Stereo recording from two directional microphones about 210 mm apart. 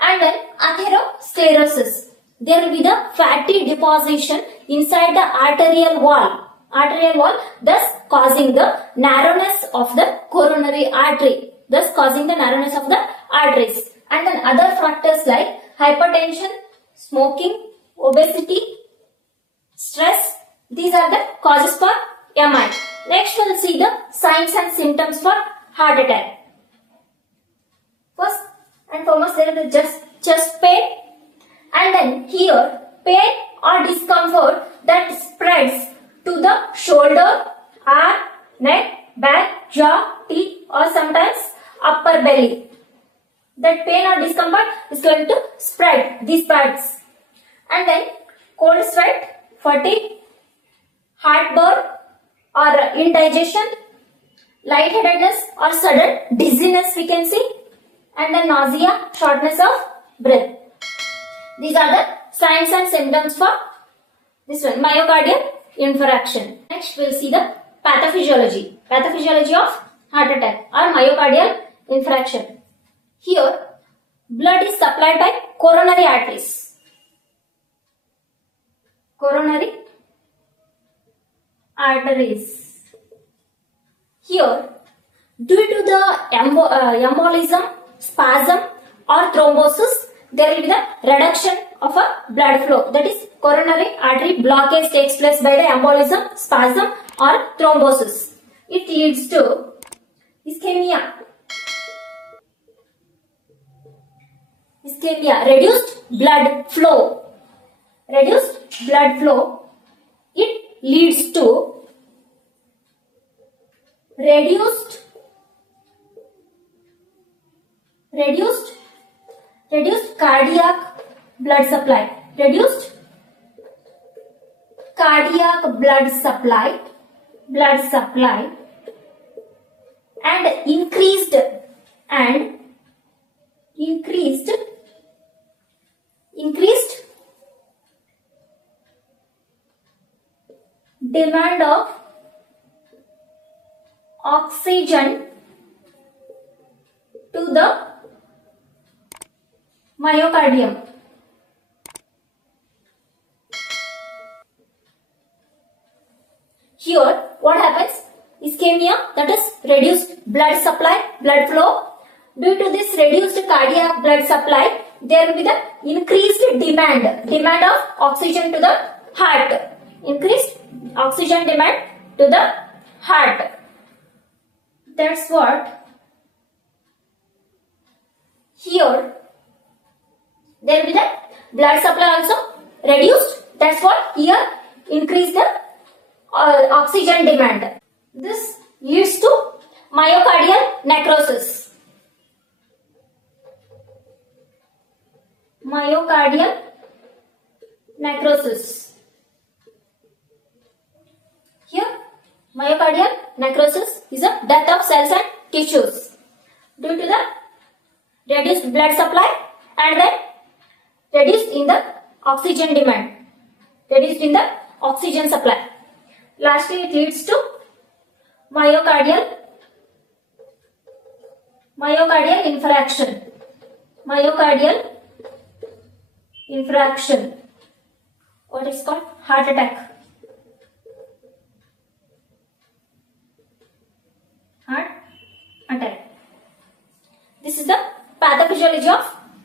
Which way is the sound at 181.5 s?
20° left (ahead or behind).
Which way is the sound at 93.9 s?
25° left (ahead or behind).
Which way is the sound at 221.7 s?
15° left (ahead or behind).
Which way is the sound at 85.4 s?
20° left (ahead or behind).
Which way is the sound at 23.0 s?
20° left (ahead or behind).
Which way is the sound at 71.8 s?
15° left (ahead or behind).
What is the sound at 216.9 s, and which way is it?
A woman's voice, 10° left (ahead or behind).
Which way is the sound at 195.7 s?
15° left (ahead or behind).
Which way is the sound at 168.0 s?
15° left (ahead or behind).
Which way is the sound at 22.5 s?
Centre (ahead or behind).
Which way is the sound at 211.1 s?
15° left (ahead or behind).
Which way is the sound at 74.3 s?
25° left (ahead or behind).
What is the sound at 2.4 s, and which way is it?
A woman's voice, 20° left (ahead or behind).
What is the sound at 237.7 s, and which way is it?
A woman's voice, 25° left (ahead or behind).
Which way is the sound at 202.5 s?
15° left (ahead or behind).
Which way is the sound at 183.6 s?
15° left (ahead or behind).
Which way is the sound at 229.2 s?
15° left (ahead or behind).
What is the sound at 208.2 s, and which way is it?
A woman's voice, 20° left (ahead or behind).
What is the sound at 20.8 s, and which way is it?
A woman's voice, 25° left (ahead or behind).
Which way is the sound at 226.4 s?
10° left (ahead or behind).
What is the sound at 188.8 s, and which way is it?
A woman's voice, 15° left (ahead or behind).